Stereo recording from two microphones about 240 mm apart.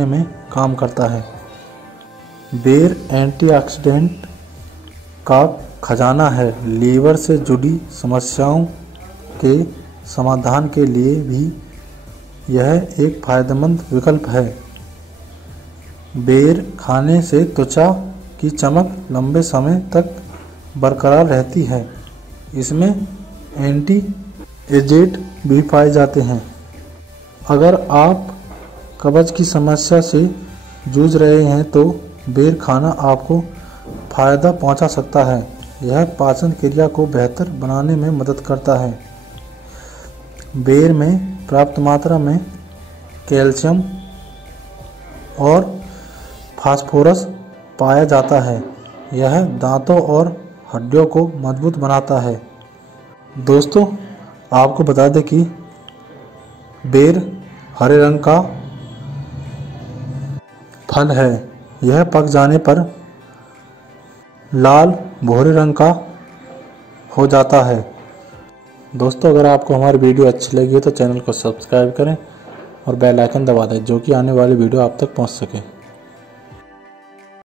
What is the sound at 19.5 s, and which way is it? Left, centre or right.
Speech, centre.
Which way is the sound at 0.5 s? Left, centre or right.
Centre.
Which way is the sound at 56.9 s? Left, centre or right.
Centre.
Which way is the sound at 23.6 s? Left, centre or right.
Centre.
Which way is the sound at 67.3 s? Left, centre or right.
Centre.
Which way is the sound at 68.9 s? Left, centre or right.
Centre.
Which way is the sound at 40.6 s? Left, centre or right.
Centre.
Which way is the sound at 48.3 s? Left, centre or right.
Centre.